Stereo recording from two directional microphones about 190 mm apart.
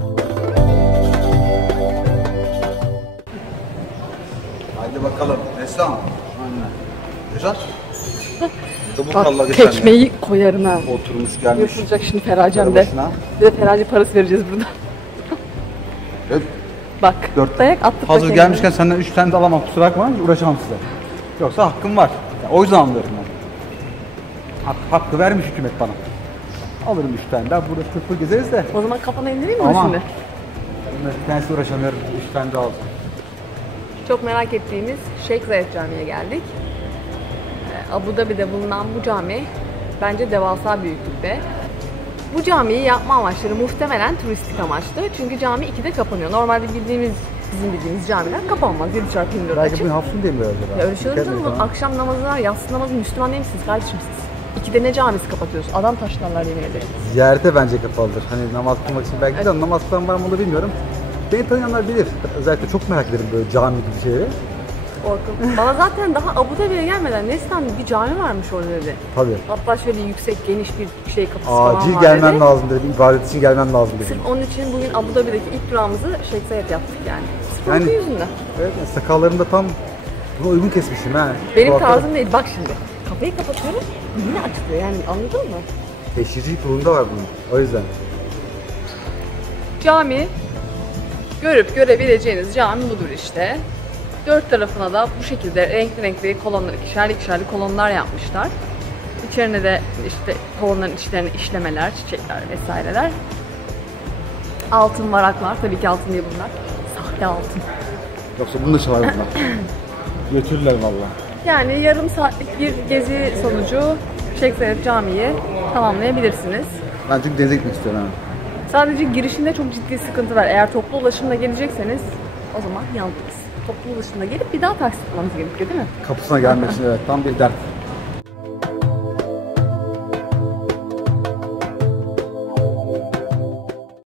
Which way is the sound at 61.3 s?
15° left (ahead or behind).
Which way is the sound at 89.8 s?
5° right (ahead or behind).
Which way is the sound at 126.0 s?
20° left (ahead or behind).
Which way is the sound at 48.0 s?
15° right (ahead or behind).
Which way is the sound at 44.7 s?
10° right (ahead or behind).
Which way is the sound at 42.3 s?
10° right (ahead or behind).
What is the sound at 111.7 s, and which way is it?
A woman's voice, 10° right (ahead or behind).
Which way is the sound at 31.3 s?
10° right (ahead or behind).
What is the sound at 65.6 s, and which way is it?
Speech, 10° right (ahead or behind).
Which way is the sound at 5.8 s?
Centre (ahead or behind).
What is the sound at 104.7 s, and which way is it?
Speech, 10° right (ahead or behind).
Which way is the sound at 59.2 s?
20° left (ahead or behind).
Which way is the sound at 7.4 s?
Centre (ahead or behind).